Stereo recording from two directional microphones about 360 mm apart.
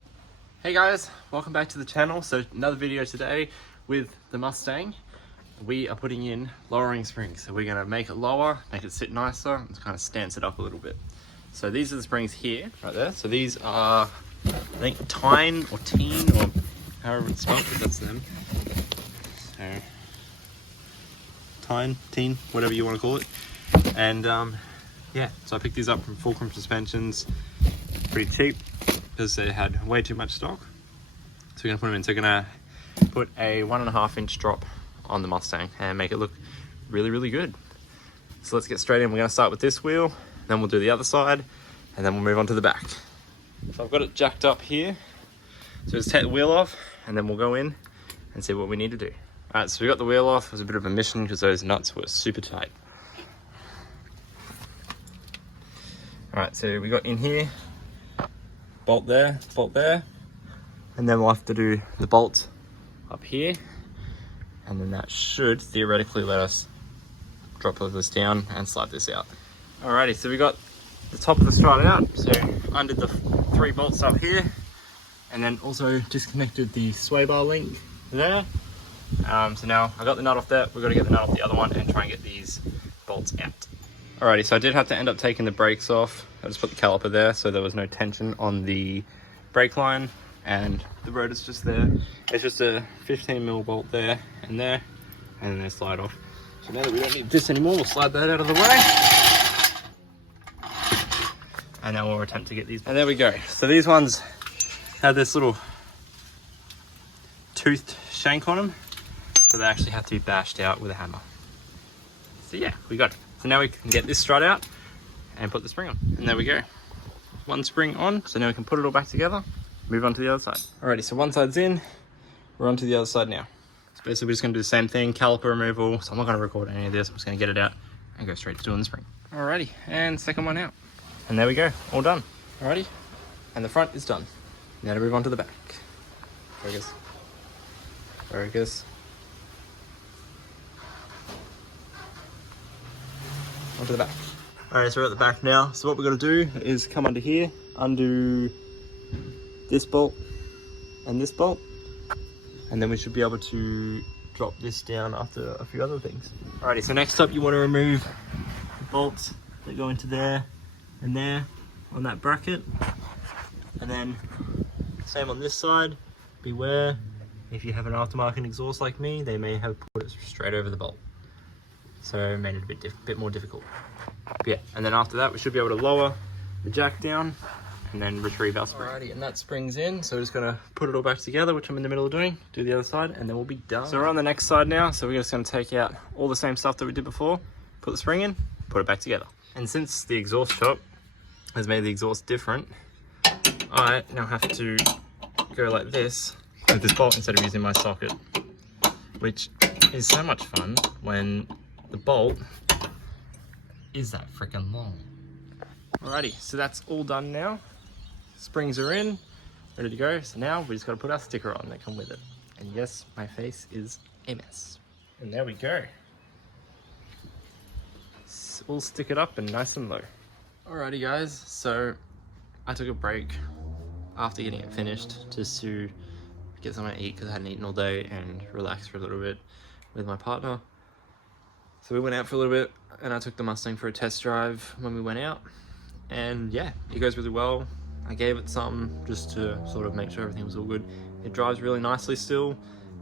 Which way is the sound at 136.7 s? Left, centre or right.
Centre.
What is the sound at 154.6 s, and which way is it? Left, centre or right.
Speech, centre.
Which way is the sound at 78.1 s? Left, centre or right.
Centre.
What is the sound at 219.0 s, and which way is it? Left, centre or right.
Speech, centre.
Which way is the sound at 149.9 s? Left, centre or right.
Centre.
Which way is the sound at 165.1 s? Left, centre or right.
Centre.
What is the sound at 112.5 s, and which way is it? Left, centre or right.
Speech, centre.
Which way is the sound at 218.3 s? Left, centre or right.
Centre.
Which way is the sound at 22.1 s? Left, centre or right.
Centre.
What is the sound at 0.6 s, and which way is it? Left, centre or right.
Speech, centre.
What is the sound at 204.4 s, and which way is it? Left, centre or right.
Speech, left.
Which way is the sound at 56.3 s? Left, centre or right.
Centre.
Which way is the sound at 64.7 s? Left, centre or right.
Centre.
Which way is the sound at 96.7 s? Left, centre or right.
Centre.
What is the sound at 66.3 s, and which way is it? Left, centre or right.
Speech, centre.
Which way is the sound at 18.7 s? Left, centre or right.
Right.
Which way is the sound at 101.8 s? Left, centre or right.
Centre.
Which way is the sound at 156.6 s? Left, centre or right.
Centre.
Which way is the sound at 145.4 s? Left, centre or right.
Centre.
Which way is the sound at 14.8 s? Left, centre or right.
Centre.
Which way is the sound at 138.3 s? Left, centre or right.
Centre.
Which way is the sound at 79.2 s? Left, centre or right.
Centre.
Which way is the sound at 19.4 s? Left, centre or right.
Centre.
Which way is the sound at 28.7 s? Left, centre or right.
Right.